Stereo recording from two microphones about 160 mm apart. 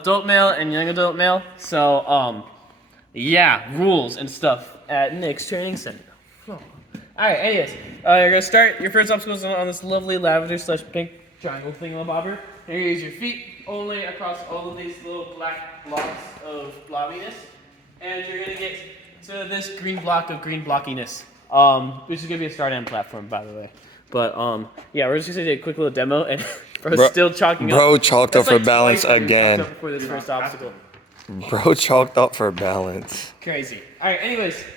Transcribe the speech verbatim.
adult male and young adult male. So, um, yeah, rules and stuff at Nick's Training Center. Oh. Alright, anyways, uh, you're gonna start your first obstacles on, on this lovely lavender slash pink triangle thingamabobber. You're gonna use your feet only across all of these little black blocks of blobbiness. And you're gonna get to this green block of green blockiness. Um, which is gonna be a start and platform, by the way. But, um, yeah, we're just gonna do a quick little demo, and bro's bro, still chalking bro up. Bro chalked up for like balance again. Before the first obstacle. Bro chalked up for balance. Crazy. Alright, anyways,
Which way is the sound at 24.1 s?
20° left (ahead or behind).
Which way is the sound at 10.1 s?
15° left (ahead or behind).